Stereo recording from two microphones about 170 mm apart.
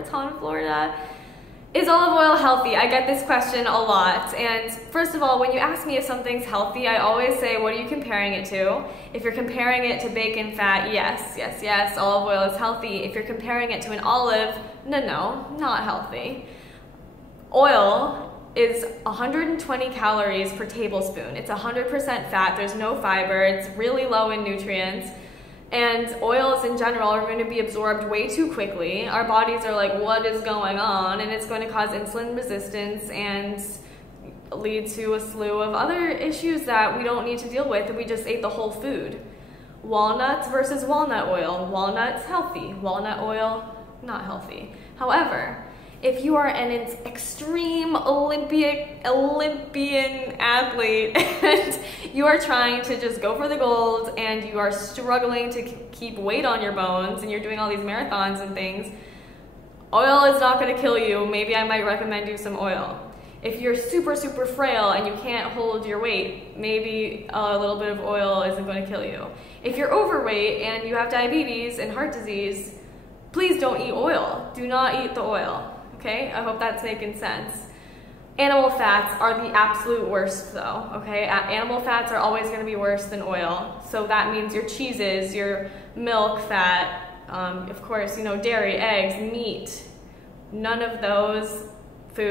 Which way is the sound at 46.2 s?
Centre (ahead or behind).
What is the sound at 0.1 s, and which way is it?
A woman's voice, centre (ahead or behind).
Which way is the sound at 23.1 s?
Centre (ahead or behind).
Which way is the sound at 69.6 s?
5° right (ahead or behind).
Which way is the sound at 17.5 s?
Centre (ahead or behind).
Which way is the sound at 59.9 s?
Centre (ahead or behind).